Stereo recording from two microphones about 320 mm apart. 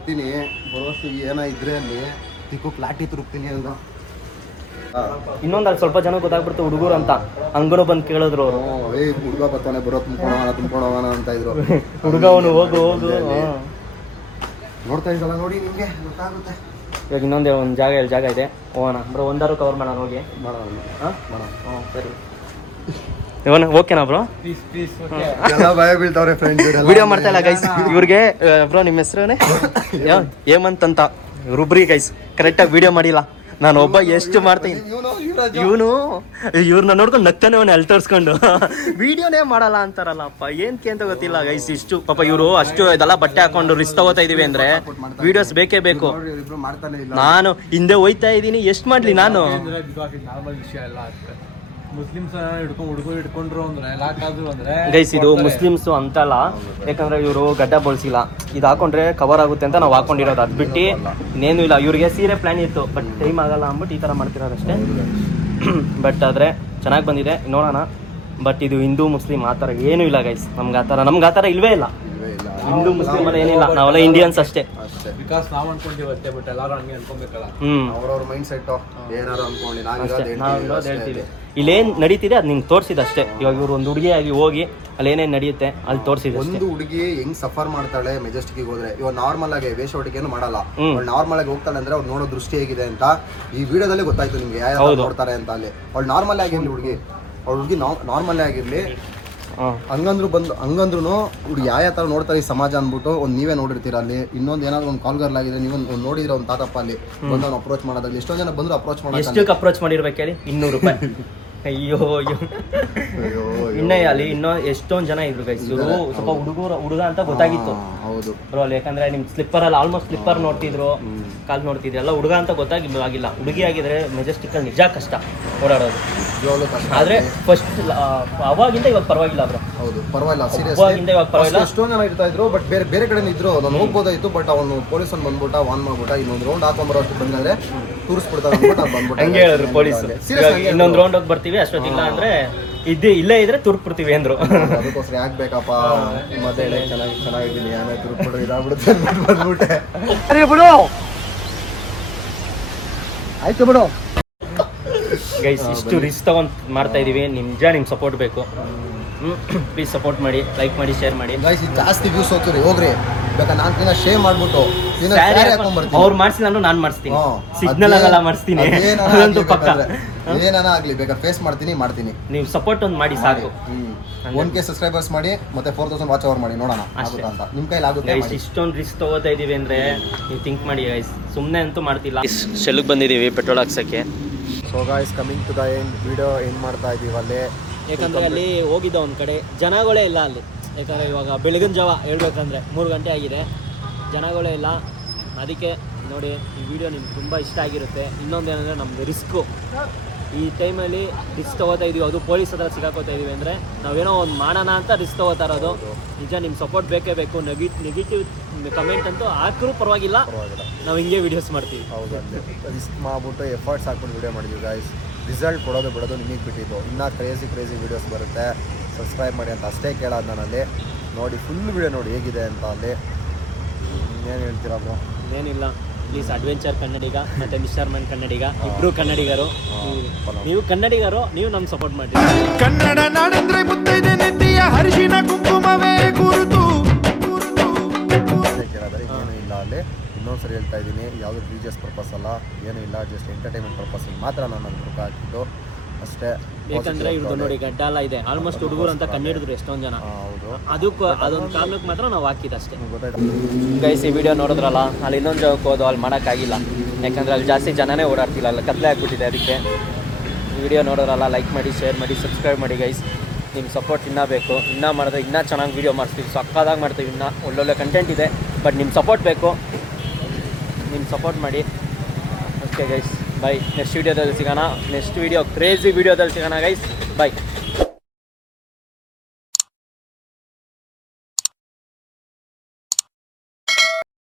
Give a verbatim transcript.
ತಿನ್ನಿ ಬರೋಷ್ಟು ಏನೋ ಇದ್ರೆ ಅಲ್ಲಿ ತಿಕ್ಕು ಪ್ಲಾಟಿ ತುರುಕ್ತೀನಿ ಅಂತ. ಇನ್ನೊಂದು ಅಲ್ಲಿ ಸ್ವಲ್ಪ ಜನ ಗೊತ್ತಾಗ್ಬಿಡ್ತು ಹುಡುಗರು ಅಂತ, ಹಂಗನು ಬಂದು ಕೇಳಿದ್ರು ಅವರು, ಏ ಹುಡುಗ ಬರ್ತಾನೆ ಬರೋ ತುಂಬ್ಕೊಳೋಣ ತುಂಬ್ಕೊಳೋಣ ಅಂತ ಇದ್ರು. ಹುಡುಗ ಅವನು ಹೋಗು ಹೋಗು ನೋಡ್ತಾ ಇದ್ದಲ್ಲ ನೋಡಿ, ನಿಮಗೆ ಗೊತ್ತಾಗುತ್ತೆ. ಇವಾಗ ಇನ್ನೊಂದೇ ಒಂದು ಜಾಗ ಇಲ್ಲಿ ಜಾಗ ಇದೆ, ಹೋಗೋಣ ಬ್ರೋ. ಒಂದಾರು ಕವರ್ ಮಾಡೋಣ ಹೋಗಿ ಮಾಡೋಣ. ಹಾಂ ಮಾಡೋಣ. ಹ್ಞೂ ಸರಿ ಇವನ ಓಕೆನಾ ಬ್ರೋ? ಪ್ಲೀಸ್ ಪ್ಲೀಸ್ ಭಯ ಬೀಳ್ತಾವ್ರೆ ಫ್ರೆಂಡ್ಸ್. ವಿಡಿಯೋ ಮಾಡ್ತಾ ಇಲ್ಲ ಗೈಸ್ ಇವ್ರಿಗೆ. ಬ್ರೋ ನಿಮ್ಮ ಹೆಸರೇನೆ? ಹೇಮಂತ್ ಅಂತ ಇವ್ರೊಬ್ರಿಗೆ ಗೈಸ್ ಕರೆಕ್ಟಾಗಿ ವಿಡಿಯೋ ಮಾಡಿಲ್ಲ. ನಾನು ಒಬ್ಬ ಎಷ್ಟು ಮಾಡ್ತೀನಿ, ಇವನು ಇವ್ರನ್ನ ನೋಡ್ಕೊಂಡು ನಗ್ತಾನೆ ಅವನು ಅಲ್ಲಿ ತೋರಿಸ್ಕೊಂಡು ವಿಡಿಯೋನೇ ಮಾಡಲ್ಲ ಅಂತಾರಲ್ಲಪ್ಪ, ಏನಕ್ಕೆ ಅಂತ ಗೊತ್ತಿಲ್ಲ ಗೈಸ್. ಇಷ್ಟು ಪಾಪ ಇವರು ಅಷ್ಟು ಇದೆಲ್ಲ ಬಟ್ಟೆ ಹಾಕೊಂಡು ರಿಸ್ಕ್ ತಗೋತಾ ಇದೀವಿ ಅಂದ್ರೆ ವಿಡಿಯೋಸ್ ಬೇಕೇ ಬೇಕು. ನಾನು ಹಿಂದೆ ಹೋಯ್ತಾ ಇದ್ದೀನಿ, ಎಷ್ಟು ಮಾಡ್ಲಿ ನಾನು. ಮುಸ್ಲಿಮ್ಸ್ ಹಿಡ್ಕೊಂಡು ಹುಡುಗರು ಹಿಡ್ಕೊಂಡ್ರು ಅಂದ್ರೆ ಲಾಕಾದ್ರು ಅಂದ್ರೆ ಗೈಸ್ ಇದು ಮುಸ್ಲಿಮ್ಸ್ ಅಂತಲ್ಲ, ಯಾಕಂದ್ರೆ ಇವರು ಗಡ್ಡ ಬಳಸಿಲ್ಲ, ಇದು ಹಾಕೊಂಡ್ರೆ ಕವರ್ ಆಗುತ್ತೆ ಅಂತ ನಾವು ಹಾಕೊಂಡಿರೋದು. ಅದು ಬಿಟ್ಟು ಇನ್ನೇನು ಇಲ್ಲ. ಇವ್ರಿಗೆ ಸೀರೆ ಪ್ಲಾನ್ ಇತ್ತು, ಬಟ್ ಟೈಮ್ ಆಗಲ್ಲ ಅಂದ್ಬಿಟ್ಟು ಈ ಥರ ಮಾಡ್ತಿರೋದಷ್ಟೇ. ಬಟ್ ಆದರೆ ಚೆನ್ನಾಗಿ ಬಂದಿದೆ, ನೋಡೋಣ. ಬಟ್ ಇದು ಹಿಂದೂ ಮುಸ್ಲಿಂ ಆ ಥರ ಏನೂ ಇಲ್ಲ ಗೈಸ್. ನಮ್ಗೆ ಆ ಥರ ನಮ್ಗೆ ಆ ಥರ ಇಲ್ವೇ ಇಲ್ಲ. ಹಿಂದೂ ಮುಸ್ಲಿಂ ಎಲ್ಲ ಏನಿಲ್ಲ, ನಾವೆಲ್ಲ ಇಂಡಿಯನ್ಸ್ ಅಷ್ಟೇ. ಬಿಕಾಸ್ ನಾವು ಅನ್ಕೊಂಡಿವತ್ತೆ, ಬಟ್ ಎಲ್ಲರೂ ಹಂಗೆ ಅನ್ಕೊಬೇಕಲ್ಲ. ಹ್ಮ್ ಅವ್ರವ್ರ ಮೈಂಡ್ ಸೆಟ್ ಏನಾರು ಅನ್ಕೊಂಡು ನಾವು ಹೇಳ್ತೀವಿ. ಇಲ್ಲೇನ್ ನಡೀತಿದೆ ಅದು ನಿಂಗೆ ತೋರಿಸಿದ ಅಷ್ಟೇ. ಇವಾಗ ಇವ್ರು ಒಂದು ಹುಡುಗಿಯಾಗಿ ಹೋಗಿ ಅಲ್ಲಿ ಏನೇನು ನಡೆಯುತ್ತೆ ಅಲ್ಲಿ ತೋರಿಸಿದ. ಒಂದು ಹುಡುಗಿ ಹೆಂಗ್ ಸಫರ್ ಮಾಡ್ತಾಳೆ ಮೆಜೆಸ್ಟಿಕ್ ಹೋದ್ರೆ, ಇವಾಗ ನಾರ್ಮಲ್ ಆಗಿ ವೇಷವಟಿಗೆ ಮಾಡಲ್ಲ, ನಾರ್ಮಲ್ ಆಗಿ ಹೋಗ್ತಾಳೆ ಅಂದ್ರೆ ಅವ್ರು ನೋಡೋ ದೃಷ್ಟಿ ಹೇಗಿದೆ ಅಂತ ಈ ವಿಡಿಯೋದಲ್ಲಿ ಗೊತ್ತಾಯ್ತು ನಿಮ್ಗೆ, ಯಾರು ನೋಡ್ತಾರೆ ಅಂತ. ಅಲ್ಲಿ ಅವ್ಳು ನಾರ್ಮಲ್ ಆಗಿರ್ಲಿ ಹುಡುಗಿ, ಅವ್ಳ ಹುಡುಗಿ ನಾರ್ಮಲ್ ಆಗಿರ್ಲಿ, ಹಂಗಂದ್ರು ಬಂದು ಹಂಗಂದ್ರು ಹುಡುಗಿ ಯಾವ ಯಾವ ಥರ ನೋಡ್ತಾರೆ ಈ ಸಮಾಜ ಅಂದ್ಬಿಟ್ಟು ಒಂದು ನೀವೇ ನೋಡಿರ್ತೀರ. ಅಲ್ಲಿ ಇನ್ನೊಂದು ಏನಾದ್ರು ಒಂದು ಕಾಲ್ ಗರ್ಲ್ ಆಗಿದೆ, ನೀವು ಒಂದು ನೋಡಿದ್ರೆ ಒಂದು ತಾತಪ್ಪ ಅಲ್ಲಿ ಬಂದು ಅವ್ನು ಅಪ್ರೋಚ್ ಮಾಡೋದಾಗಲಿ, ಎಷ್ಟೋ ಜನ ಬಂದ್ರು ಅಪ್ರೋಚ್ ಮಾಡೋದು. ಎಷ್ಟಕ್ಕೆ ಅಪ್ರೋಚ್ ಮಾಡಿರ್ಬೇಕು ಹೇಳಿ? ಇನ್ನೂರು ರೂಪಾಯಿ. ಅಯ್ಯೋ ಅಯ್ಯೋ ಇನ್ನೇ ಅಲ್ಲಿ ಇನ್ನೂ ಎಷ್ಟೊಂದು ಜನ ಇದ್ರು ಗೈಸ್. ಇವರು ಸ್ವಲ್ಪ ಹುಡುಗರು ಹುಡುಗ ಅಂತ ಗೊತ್ತಾಗಿತ್ತು. ಹೌದು ಬ್ರೋ, ಅಲ್ಲಿ ಯಾಕಂದ್ರೆ ನಿಮ್ ಸ್ಲಿಪ್ಪರ್ ಅಲ್ಲಿ ಆಲ್ಮೋಸ್ಟ್ ಸ್ಲಿಪ್ಪರ್ ನೋಡ್ತಿದ್ರು, ಕಾಲ್ ನೋಡ್ತಿದ್ರು, ಎಲ್ಲ ಹುಡುಗ ಅಂತ ಗೊತ್ತಾಗಿಲ್ಲ. ಹುಡುಗಿ ಆಗಿದ್ರೆ ಮೆಜೆಸ್ಟಿಕ್ ಅಲ್ಲಿ ನಿಜ ಕಷ್ಟ ಓಡಾಡೋದು. ಆದ್ರೆ ಫಸ್ಟ್ ಅವಾಗಿಂದ ಇವಾಗ ಪರವಾಗಿಲ್ಲ ಬ್ರೋ. ಹೌದು ಪರವಾಗಿಲ್ಲ, ಅವಾಗಿಂದ ಇವಾಗ ಪರವಾಗಿಲ್ಲ. ಎಷ್ಟೊಂದು ಜನ ಇರ್ತಾ ಇದ್ರು, ಬಟ್ ಬೇರೆ ಬೇರೆ ಕಡೆ ಇದ್ರು, ನಾನು ಹೋಗ್ಬೋದಾಯ್ತು. ಬಟ್ ಅವನು ಪೊಲೀಸ್ ಅವ್ನು ಬಂದ್ಬಿಟ್ಟ, ವಾನ್ ಮಾಡ್ಬಿಟ್ಟ, ಇನ್ನೊಂದು ರೌಂಡ್ ಹಾಕೊಂಬರೋ ಅಷ್ಟು ಬಂದ್ರೆ ತೋರಿಸ್ಬಿಡ್ತಾರೆ ಬಂದ್ಬಿಟ್ಟು ಹಂಗೆ ಹೇಳಿದ್ರು ಪೊಲೀಸ್. ಇನ್ನೊಂದು ರೌಂಡ್ ಹೋಗಿ ಬರ್ತೀವಿ ಅಷ್ಟೊತ್ತಿಲ್ಲ ಅಂದ್ರೆ ಇದ್ದೇ ಇಲ್ಲೇ ಇದ್ರೆ ತುರ್ಕ್ಬಿಡ್ತೀವಿ ಅಂದ್ರು. ಅದಕ್ಕೋಸ್ಕರ ಯಾಕೆ ಬೇಕಪ್ಪ ಮತ್ತೆ ಚೆನ್ನಾಗಿ ಚೆನ್ನಾಗಿದ್ದೀನಿ ಆಮೇಲೆ ತುರ್ಕ್ಬಿಡ್ರಿ ಇದಾಗ್ಬಿಡುತ್ತೆ ಬಂದ್ಬಿಟ್ಟೆ. ಅರೆ ಬಿಡು ಆಯ್ತು ಬಿಡು ಗೈಸ್. ಇಷ್ಟು ರಿಸ್ಕ್ ತಗೊಂಡ್ ಮಾಡ್ತಾ ಇದೀವಿ, ನಿಜ ನಿಮ್ ಸಪೋರ್ಟ್ ಬೇಕು. ಪ್ಲೀಸ್ ಸಪೋರ್ಟ್ ಮಾಡಿ, ಲೈಕ್ ಮಾಡಿ, ಶೇರ್ ಮಾಡಿ ಗೈಸ್. ಜಾಸ್ತಿ ವ್ಯೂಸ್ ಹೋಗ್ತೀರಿ ಹೋಗ್ರಿ, ಬೇಕಾ ನಾನು ದಿನ ಶೇರ್ ಮಾಡ್ಬಿಟ್ಟು ಅವ್ರು ಮಾಡಿಸಿಲ್ಲ ಅಂದ್ರೆ ನಾನು ಮಾಡಿಸ್ತೀನಿ, ಸಿಗ್ನಲ್ ಆಗಲ್ಲ ಮಾಡಿಸ್ತೀನಿ, ಅದಂತೂ ಪಕ್ಕ. ಏನಾನ ಆಗ್ಲಿ ಬೇಕಾ ಫೇಸ್ ಮಾಡ್ತೀನಿ ಮಾಡ್ತೀನಿ ನೀವು ಸಪೋರ್ಟ್ ಒಂದು ಮಾಡಿ ಸಾಕು. ಒನ್ ಕೆ ಸಬ್ಸ್ಕ್ರೈಬರ್ಸ್ ಮಾಡಿ ಮತ್ತೆ ಫೋರ್ ತೌಸಂಡ್ ವಾಚ್ ಅವರ್ ಮಾಡಿ, ನೋಡೋಣ ಆಗುತ್ತಾ ಅಂತ. ನಿಮ್ ಕೈಲಿ ಆಗುತ್ತೆ. ಇಷ್ಟೊಂದು ರಿಸ್ಕ್ ತಗೋತಾ ಇದೀವಿ ಅಂದ್ರೆ ನೀವು ಥಿಂಕ್ ಮಾಡಿ ಗೈಸ್, ಸುಮ್ಮನೆ ಅಂತೂ ಮಾಡ್ತಿಲ್ಲ. ಶೆಲ್ಗೆ ಬಂದಿದ್ದೀವಿ petrol ಹಾಕ್ಸಕ್ಕೆ. So guys coming to the end, video end ಮಾಡ್ತಾ ಇದೀವಿ ಅಲ್ಲಿ. ಯಾಕಂದ್ರೆ ಅಲ್ಲಿ ಹೋಗಿದ್ದ ಒಂದು ಕಡೆ ಜನಗಳೇ ಇಲ್ಲ ಅಲ್ಲಿ. ಯಾಕಂದರೆ ಇವಾಗ ಬೆಳಗಿನ ಜಾವ ಹೇಳ್ಬೇಕಂದ್ರೆ ಮೂರು ಗಂಟೆ ಆಗಿದೆ, ಜನಗಳೇ ಇಲ್ಲ. ಅದಕ್ಕೆ ನೋಡಿ ಈ ವಿಡಿಯೋ ನಿಮ್ಗೆ ತುಂಬ ಇಷ್ಟ ಆಗಿರುತ್ತೆ. ಇನ್ನೊಂದೇನೆಂದರೆ ನಮ್ಮದು ರಿಸ್ಕು, ಈ ಟೈಮಲ್ಲಿ ರಿಸ್ಕ್ ತೊಗೋತಾ ಇದೀವಿ, ಅದು ಪೊಲೀಸ್ ಹತ್ರ ಸಿಗಾಕೋತಾ ಇದೀವಿ ಅಂದರೆ ನಾವೇನೋ ಒಂದು ಮಾಡೋಣ ಅಂತ ರಿಸ್ಕ್ ತೊಗೋತಾ ಇರೋದು. ನಿಜ ನಿಮ್ಮ ಸಪೋರ್ಟ್ ಬೇಕೇ ಬೇಕು. ನೆಗಿ ನೆಗೆಟಿವ್ ಕಮೆಂಟ್ ಅಂತೂ ಹಾಕಿರೂ ಪರವಾಗಿಲ್ಲ, ನಾವು ಹಿಂಗೆ ವೀಡಿಯೋಸ್ ಮಾಡ್ತೀವಿ. ಹೌದು, ರಿಸ್ಕ್ ಮಾಡ್ಬಿಟ್ಟು ಎಫರ್ಟ್ಸ್ ಹಾಕ್ಬಿಟ್ಟು ವೀಡಿಯೋ ಮಾಡಿದ್ವಿ ಗಾಯ್ಸ್. ರಿಸಲ್ಟ್ ಕೊಡೋದು ಬಿಡೋದು ನಿಮಗೆ ಬಿಟ್ಟಿದ್ದು. ಇನ್ನೂ ಕ್ರೇಜಿ ಕ್ರೇಜಿ ವೀಡಿಯೋಸ್ ಬರುತ್ತೆ, ಸಬ್ಸ್ಕ್ರೈಬ್ ಮಾಡಿ ಅಂತ ಅಷ್ಟೇ ಕೇಳೋದು ನಾನಲ್ಲಿ. ನೋಡಿ ಫುಲ್ ವೀಡಿಯೋ ನೋಡಿ ಹೇಗಿದೆ ಅಂತ. ಅಲ್ಲಿ ಏನು ಹೇಳ್ತೀರಾ ಬ್ರೋ? ಏನಿಲ್ಲ, ಪ್ಲೀಸ್ ಅಡ್ವೆಂಚರ್ ಕನ್ನಡಿಗ ಮತ್ತು ಮಿಸ್ಟರ್ ಮ್ಯಾನ್ ಕನ್ನಡಿಗ ಇಬ್ಬರು ಕನ್ನಡಿಗರು. ನೀವು ಕನ್ನಡಿಗರು, ನೀವು ನಮ್ಗೆ ಸಪೋರ್ಟ್ ಮಾಡಿ. ಕನ್ನಡ ನಾಡಂದ್ರೆ ಮುತ್ತೈದೆ ನೆತ್ತಿಯ ಹರಿಶಿನ ಕುಂಕುಮವೇ ಗುರುತು ಕೇಳೋದ್ರೆ ಏನೂ ಇಲ್ಲ ಅಲ್ಲಿ. ಇನ್ನೊಂದ್ಸರಿ ಹೇಳ್ತಾ ಇದ್ದೀನಿ, ಯಾವುದೂ ರಿಲಿಜಿಯಸ್ ಪರ್ಪಸ್ ಅಲ್ಲ, ಏನೂ ಇಲ್ಲ, ಜಸ್ಟ್ ಎಂಟರ್ಟೈನ್ಮೆಂಟ್ ಪರ್ಪಸ್ಸಿಗೆ ಮಾತ್ರ ನಾನು ಅದು ಬುಕ್ ಹಾಕಿದ್ದು ಅಷ್ಟೇ. ಯಾಕಂದ್ರೆ ಇವ್ರದ್ದು ನೋಡಿ ಗಡ್ಡ ಎಲ್ಲ ಇದೆ, ಆಲ್ಮೋಸ್ಟ್ ಹುಡುಗರು ಅಂತ ಕಣ್ಣಿಡಿದ್ರು ಎಷ್ಟೊಂದು ಜನ. ಹೌದು, ಅದಕ್ಕೂ ಅದೊಂದು ಕಾರಣಕ್ಕೆ ಮಾತ್ರ ನಾವು ಹಾಕಿದ್ದು ಅಷ್ಟೇ. ಗೈಸ್ ಈ ವಿಡಿಯೋ ನೋಡಿದ್ರಲ್ಲ, ಅಲ್ಲಿ ಇನ್ನೊಂದು ಜಾಗಕ್ಕೆ ಹೋದು ಅಲ್ಲಿ ಮಾಡೋಕ್ಕಾಗಿಲ್ಲ, ಯಾಕಂದ್ರೆ ಅಲ್ಲಿ ಜಾಸ್ತಿ ಜನನೇ ಓಡಾಡ್ತಿಲ್ಲ, ಅಲ್ಲಿ ಕತ್ಲೆ ಆಗ್ಬಿಟ್ಟಿದೆ. ಅದಕ್ಕೆ ವಿಡಿಯೋ ನೋಡೋರಲ್ಲ, ಲೈಕ್ ಮಾಡಿ, ಶೇರ್ ಮಾಡಿ, ಸಬ್ಸ್ಕ್ರೈಬ್ ಮಾಡಿ ಗೈಸ್. ನಿಮ್ಮ ಸಪೋರ್ಟ್ ಇನ್ನೂ ಬೇಕು. ಇನ್ನೂ ಮಾಡಿದ್ರೆ ಇನ್ನೂ ಚೆನ್ನಾಗಿ ವೀಡಿಯೋ ಮಾಡಿಸ್ತೀವಿ, ಸಕ್ಕದಾಗಿ ಮಾಡ್ತೀವಿ, ಇನ್ನೂ ಒಳ್ಳೊಳ್ಳೆ ಕಂಟೆಂಟ್ ಇದೆ. ಬಟ್ ನಿಮ್ಮ ಸಪೋರ್ಟ್ ಬೇಕು, ನಿಮ್ಮ ಸಪೋರ್ಟ್ ಮಾಡಿ. Okay guys, by. ನೆಕ್ಸ್ಟ್ ವೀಡಿಯೋದಲ್ಲಿ ಸಿಗೋಣ. ನೆಕ್ಸ್ಟ್ ವೀಡಿಯೋ ಕ್ರೇಜಿ ವೀಡಿಯೋದಲ್ಲಿ ಸಿಗೋಣ ಗೈಸ್. ಬೈ.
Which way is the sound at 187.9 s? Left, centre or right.
Centre.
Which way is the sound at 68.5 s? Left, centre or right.
Centre.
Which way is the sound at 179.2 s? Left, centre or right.
Centre.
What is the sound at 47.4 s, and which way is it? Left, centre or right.
A man's voice, centre.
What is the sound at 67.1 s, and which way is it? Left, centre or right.
Speech, centre.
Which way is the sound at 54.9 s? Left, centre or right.
Centre.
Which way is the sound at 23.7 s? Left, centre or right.
Centre.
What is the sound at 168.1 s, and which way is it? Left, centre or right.
A man's voice, centre.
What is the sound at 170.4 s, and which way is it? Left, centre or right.
Speech, centre.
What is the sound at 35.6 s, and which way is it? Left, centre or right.
Speech, centre.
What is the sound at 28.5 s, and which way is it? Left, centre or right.
Speech, centre.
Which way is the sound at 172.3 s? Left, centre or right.
Centre.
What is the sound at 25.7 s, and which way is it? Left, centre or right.
Speech, centre.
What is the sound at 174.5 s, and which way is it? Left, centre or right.
Speech, centre.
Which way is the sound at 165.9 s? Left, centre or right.
Centre.